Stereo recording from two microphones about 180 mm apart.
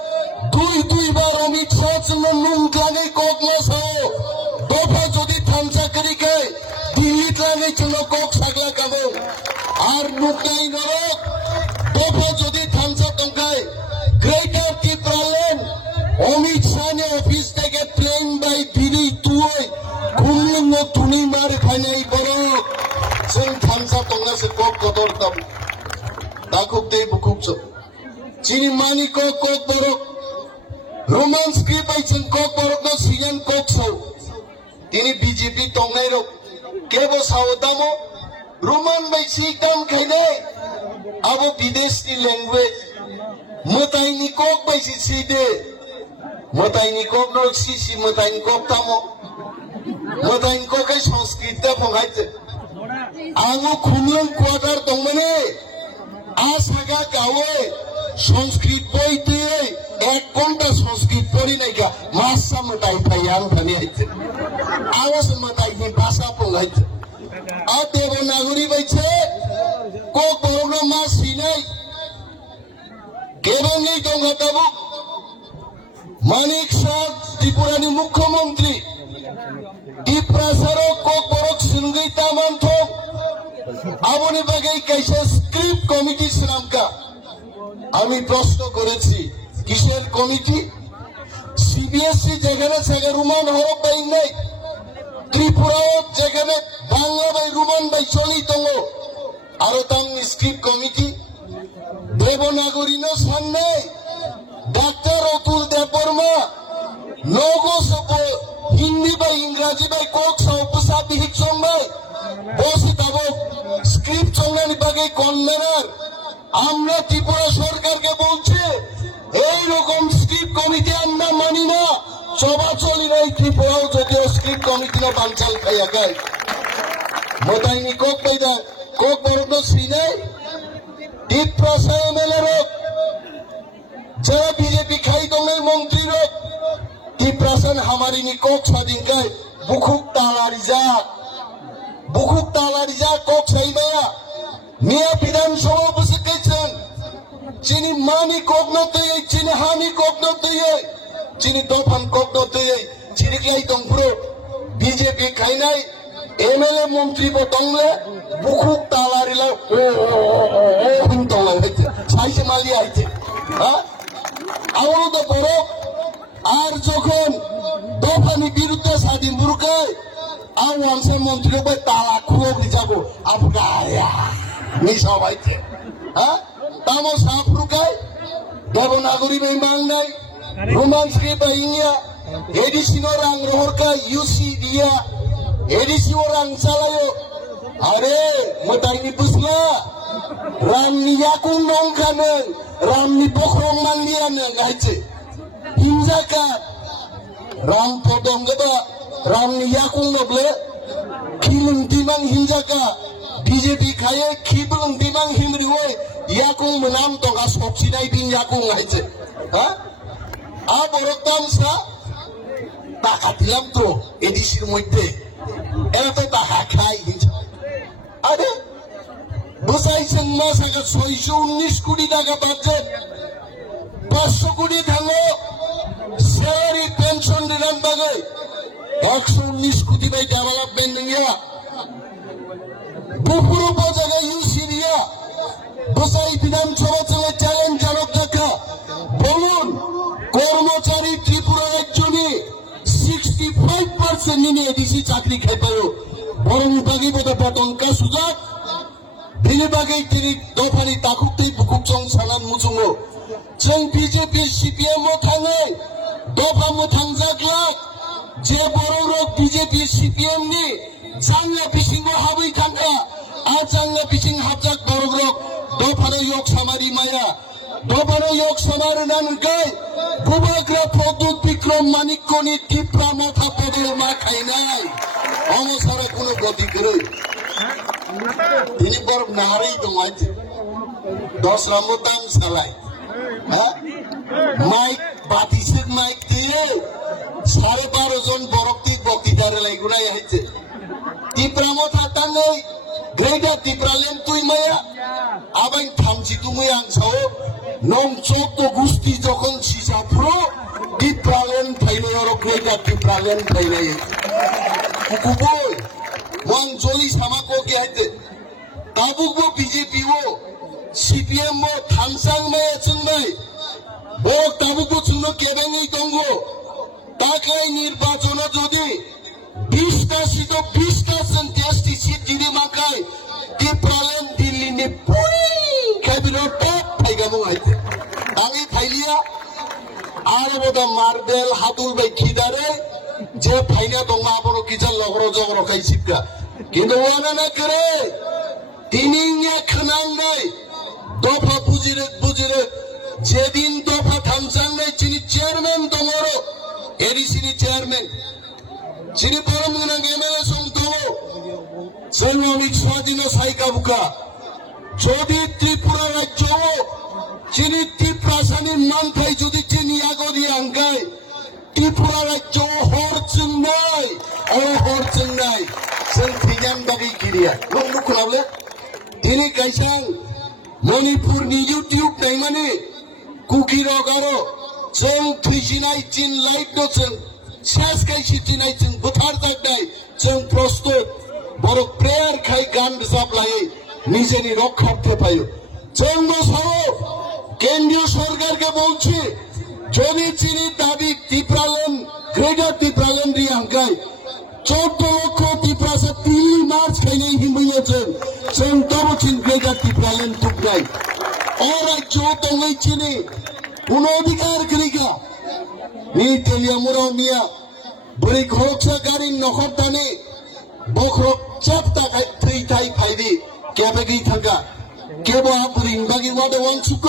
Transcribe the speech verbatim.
দুই দুইবার অমিত শাহ জন্য নুন লাগে ককলাস হো দফা যদি থামসা করিকে দিল্লিত লাগে জন্য কক সাগলা কাবো আর নুকাই নরক দফা যদি থামসা তঙ্কায় গ্রেটার ত্রিপুরাল্যান্ড অমিত শাহ অফিস থেকে প্লেন বাই দিদি তুই ঘুমলুঙ্গ তুনি মার খাইনাই বড় जों थामसा तंगासे कक कतर ताब दाखुक दे बुकुक चिनी मानी कक कक बरक रोमांस स्क्रिप्ट बाय जों कक बरक न सियान कक सौ तिनी बीजेपी तंगाय रक केबो सावदामो रोमान बाय सिकाम खाइने आबो विदेशनि लैंग्वेज मताइनि कक बाय सिदे मताइनि कक न सिसि मताइनि कक तामो मताइनि कक संस्कृत फंगाइते आंगो खुमलुं क्वार्टार दंमोने आसागा गावे संस्कृत बइते एक घंटा संस्कृत पढ़ी नायका मासा मताइ फायां थाने आइते आवास मताइनि भाषा फंगाइते आ देवनागरी बाइছে कक बरनो मा सिनाय गेबंगै दंगाताबु मानिक शाह त्रिपुरानि मुख्यमंत्री त्रिपुरासारो कक बरक सिंगै तामानथो आबोनि बागै कैसे स्क्रिप्ट कमिटी नामका আমি প্রশ্ন করেছি কিসের কমিটি সিবিএসই যেখানে থেকে রুমান হরফ বাই নাই ত্রিপুরাও যেখানে বাংলা বাই রুমান বাই চলি তঙ্গ আর তাম স্ক্রিপ্ট কমিটি দেবনাগরীনো সামনে ডাক্তার অতুল দেববর্মা নগো সব হিন্দি বাই ইংরাজি বাই কক সাউপসাবি হিকসংবাই বসি তাবো স্ক্রিপ্ট চংনানি বাগে কনভেনার আমরা ত্রিপুরা সরকারকে বলছি এই রকম স্ক্রিপ্ট কমিটি আমরা মানি না চবাচলি নাই ত্রিপুরাও যদিও স্ক্রিপ্ট কমিটি না বানচাল খাইয়া গায় মতাইনি কক বাইদা cock বরদ Sinai Tripura MLA rock যারা বিজেপি খাই দলের মন্ত্রী রক ত্রিপুরাসান হামারিনি কক স্বাধীন গায় বুকুক তালারি যা बुकुक तालारी जा कक साइबाया मिया विधानसभा बसकेছেন চিনি মানি কক নতে চিনি হানি কক নতে চিনি দফান কক নতে চিনি লাই দংপুরো বিজেপি খাইনাই এমএলএ মন্ত্রী বতংলে বুকুক তালারিলা ও ও হিন্তলা হইতে সাইসে মালি আইতে হ্যাঁ আওলো তো বড় আর যখন দফানি বিরুদ্ধে স্বাধীন বুরকায় आवांसे मंत्री को ताला खुब निजाबो अफगाया निशा बाइते हाँ तामो साफ रुकाय देवनागरी में मांगनाय रोमांस के बाइंया एडिसिनो रंग रोहर का यूसी दिया एडिसिनो रंग चलायो अरे मताइनी पुसला रामनी याकुं नंखाने रामनी बखरं मांगियाने गाइचे हिंजाका राम पदम गबा रामनी याकुं नबले खिलुं दिमां हिंजाका बीजेपी खाये खिबुं दिमां हिमरिवे याकुं मनाम तोगा सबसिनाय बिन याकुं गाइचे हा आ बरताम सा टाका दिलाम तो एडिसिर मध्य एतो टाका खाय हिंजा आरे বসাইছেন মাস আগে ছয়শো উনিশ কোটি টাকা বাজেট, পাঁচশো কোটি থাকলো স্যালারি পেনশন দিলাম বাগে একশো উনিশ কোটি বাই ডেভেলপমেন্ট নিয়া পুকুর উপজায়গায় ইউসি নিয়া বসাই বিধানসভা চলে চ্যালেঞ্জ জানক দেখা বলুন কর্মচারী ত্রিপুরার একজনই সিক্সটি ফাইভ পার্সেন্ট নিয়ে এডিসি চাকরি খেপায়ও বরং বাকি বোধ পতনকা সুযোগ তিনি বাকি তিনি দফানি তাকুকতেই বুকুকচং সালান মুচুঙো जों বিজেপি সিপিএম ও থাঙै দফা মো থাংজাग्ला যে বড় রোগ বিজেপি সিপিএম নি জাংলা পিসিং হাবৈ থাঙ্गा आ জাংলা পিসিং হাবজাক বড় রোগ দফারে योग সামারি মায়া দফারে योग সামারনান গাই বুবাগ্রা প্রদ্যুৎ বিক্রম মানিককনি টিপরা মাথা পদল মা খাই নাই অমসারে কোনো গতি করে তিনি বড় নারেই দং আছে দশ রামতাম সালাই মাইক বাতিসের মাইক দিয়ে সাড়ে বারো জন বরক্তি বক্তৃতারে লাইগুলাই হয়েছে টিপ্রামো থাকতাঙ্গै গ্রেটার টিপ্রালেন তুই মায়া আবাই থামছি তুমি আংসাও নং চোদ্দ গুষ্টি যখন সিসাফ্রো টিপ্রালেন ফাইনাই আরো গ্রেটার টিপ্রালেন ফাইনাই কুকুবই মং জয়ী সামাকো কে হয়েছে তাবুকবো বিজেপি ও সিপিএম ও থামসাং মায়া চুনবাই ও তাবুকবো চুনো কেবেঙ্গই দঙ্গো তাকাই নির্বাচন যদি বিশটা সিট বিশটা সেন্টিয়াসটি সিট দিদি মাকাই টিপ্রালেন দিল্লি নি পুরি ক্যাবিনেট টপ ফাইগামো আইতে তাঙ্গি ফাইলিয়া আর বোদা মারবেল হাতুল বাই খিদারে যে ফাইনা দঙ্গা বড় কিজান লগর জগর খাই সিপকা কিন্তু ওয়ানা না করে তিনি খানাং নাই দফা বুঝিরে বুঝিরে যেদিন দফা থামসাং নাই চিনি চেয়ারম্যান দঙ্গর এডিসিনি চেয়ারম্যান চিনি পরম গুনাং এমএলএ সং দঙ্গ সেন অমিত শাহজিনো সাইকা বুকা যদি ত্রিপুরা রাজ্য চিনি ত্রিপ্রাসানির মানথাই যদি চিনি আগরি আঙ্কাই ত্রিপুরা রাজ্য হরচুং নাই ও হরচুং নাই সেন ফিজান বাগি কিরিয়া লোক লোক খনাবলে তিনি কাইসাং মণিপুরনি ইউটিউব নাই মানে কুকি রগারো जों थैसिनाय चिन लाइट जों शेष खायसि दिनाय जों बुथार जागनाय जों प्रस्तुत बर' प्रेयार खाय गान रोजाबलायै निजेनि रक्षार्थे पायो जों मोसाओ केंद्रीय सरकारके বলছি যদি চিনি দাবি টিপ্রালেন গ্রেটার টিপ্রালেন রিয়াঙ্কাই চৌদ্দ লক্ষ টিপ্রাসা তিন মার্চ খাইনে হিমইয়েছেন जों তবচিন গ্রেটার টিপ্রালেন টুকরাই অরাজ্য দঙ্গै চিনি কোন অধিকার করিকা নি তেলিয়া মুরাও মিয়া বড়ি খরচা গাড়ি নখরতানে বখরক চাপতা খাই থৈ থাই ফাইদি কেবেগি থাকা কেবো আপরিং বাগি ওয়াদে ওয়ান সুক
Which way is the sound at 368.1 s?
30° left (ahead or behind).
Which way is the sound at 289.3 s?
30° left (ahead or behind).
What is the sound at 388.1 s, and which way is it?
A man's voice, 30° left (ahead or behind).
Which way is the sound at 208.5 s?
30° left (ahead or behind).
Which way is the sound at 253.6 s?
30° left (ahead or behind).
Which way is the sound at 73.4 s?
30° left (ahead or behind).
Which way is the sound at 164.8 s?
30° left (ahead or behind).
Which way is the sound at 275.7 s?
30° left (ahead or behind).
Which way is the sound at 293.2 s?
35° left (ahead or behind).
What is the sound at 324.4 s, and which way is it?
Music, 30° left (ahead or behind).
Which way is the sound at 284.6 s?
30° left (ahead or behind).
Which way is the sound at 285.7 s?
30° left (ahead or behind).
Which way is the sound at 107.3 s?
30° left (ahead or behind).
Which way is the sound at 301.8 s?
30° left (ahead or behind).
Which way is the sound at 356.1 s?
30° left (ahead or behind).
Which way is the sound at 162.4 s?
30° left (ahead or behind).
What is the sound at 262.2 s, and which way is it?
Music, 30° left (ahead or behind).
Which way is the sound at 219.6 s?
30° left (ahead or behind).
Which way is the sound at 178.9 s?
30° left (ahead or behind).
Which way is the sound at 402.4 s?
30° left (ahead or behind).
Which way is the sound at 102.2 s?
30° left (ahead or behind).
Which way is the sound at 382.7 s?
35° right (ahead or behind).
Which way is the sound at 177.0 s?
25° left (ahead or behind).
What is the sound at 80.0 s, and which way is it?
A man's voice, 30° left (ahead or behind).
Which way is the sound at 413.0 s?
30° left (ahead or behind).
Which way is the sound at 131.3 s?
30° left (ahead or behind).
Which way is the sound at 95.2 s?
30° left (ahead or behind).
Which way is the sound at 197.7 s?
30° left (ahead or behind).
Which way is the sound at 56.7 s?
30° left (ahead or behind).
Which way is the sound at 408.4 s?
30° left (ahead or behind).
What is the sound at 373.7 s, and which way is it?
Music, 30° left (ahead or behind).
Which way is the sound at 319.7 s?
30° left (ahead or behind).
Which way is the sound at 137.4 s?
25° left (ahead or behind).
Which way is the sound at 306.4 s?
30° left (ahead or behind).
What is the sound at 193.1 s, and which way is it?
A man's voice, 30° left (ahead or behind).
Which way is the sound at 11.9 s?
30° left (ahead or behind).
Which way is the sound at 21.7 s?
25° left (ahead or behind).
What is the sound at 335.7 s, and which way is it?
Music, 30° left (ahead or behind).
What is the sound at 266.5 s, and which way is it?
A man's voice, 30° left (ahead or behind).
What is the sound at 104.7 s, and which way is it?
Music, 30° left (ahead or behind).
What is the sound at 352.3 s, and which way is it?
Music, 30° left (ahead or behind).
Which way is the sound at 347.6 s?
30° left (ahead or behind).